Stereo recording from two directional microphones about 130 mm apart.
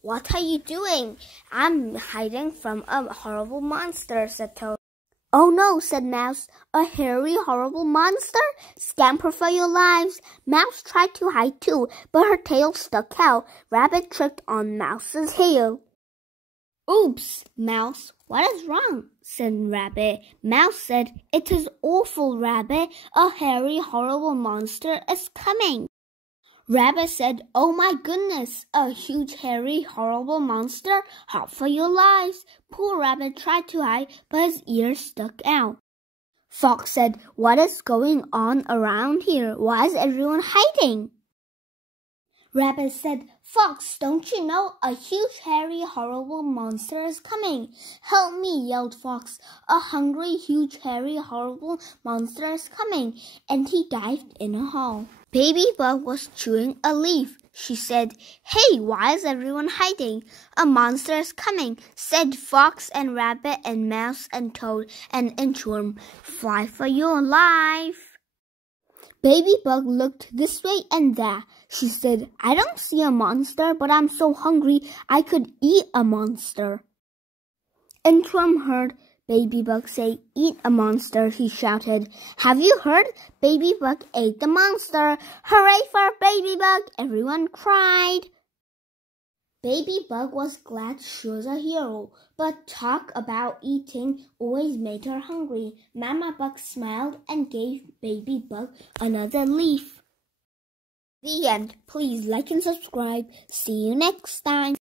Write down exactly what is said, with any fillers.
What are you doing? I'm hiding from a horrible monster, said Toad. Oh no, said Mouse. A hairy, horrible monster? Scamper for your lives. Mouse tried to hide too, but her tail stuck out. Rabbit tripped on Mouse's heel. Oops, Mouse, what is wrong? Said Rabbit. Mouse said, It is awful, Rabbit. A hairy, horrible monster is coming. Rabbit said, Oh my goodness, a huge, hairy, horrible monster? Hop for your lives. Poor Rabbit tried to hide, but his ears stuck out. Fox said, What is going on around here? Why is everyone hiding? Rabbit said, Fox, don't you know a huge, hairy, horrible monster is coming? Help me, yelled Fox. A hungry, huge, hairy, horrible monster is coming. And he dived in a hole. Baby Bug was chewing a leaf. She said, Hey, why is everyone hiding? A monster is coming, said Fox and Rabbit and Mouse and Toad and Inchworm. Fly for your life. Baby Bug looked this way and that. She said, I don't see a monster, but I'm so hungry I could eat a monster. Inchworm heard Baby Bug say, Eat a monster, he shouted. Have you heard? Baby Bug ate the monster. Hooray for Baby Bug, everyone cried. Baby Bug was glad she was a hero, but talk about eating always made her hungry. Mama Bug smiled and gave Baby Bug another leaf. The end. Please like and subscribe. See you next time.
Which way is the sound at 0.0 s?
15° right (ahead or behind).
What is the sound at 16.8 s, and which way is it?
A woman's voice, 35° right (ahead or behind).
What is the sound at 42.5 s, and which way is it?
A child's voice, 45° right (ahead or behind).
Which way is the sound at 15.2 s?
25° right (ahead or behind).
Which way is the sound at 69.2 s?
30° right (ahead or behind).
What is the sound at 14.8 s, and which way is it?
A woman's voice, 10° right (ahead or behind).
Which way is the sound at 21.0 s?
55° right (ahead or behind).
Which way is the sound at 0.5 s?
Centre (ahead or behind).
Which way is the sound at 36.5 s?
35° right (ahead or behind).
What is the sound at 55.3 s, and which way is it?
A child's voice, centre (ahead or behind).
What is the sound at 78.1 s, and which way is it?
Speech, 10° right (ahead or behind).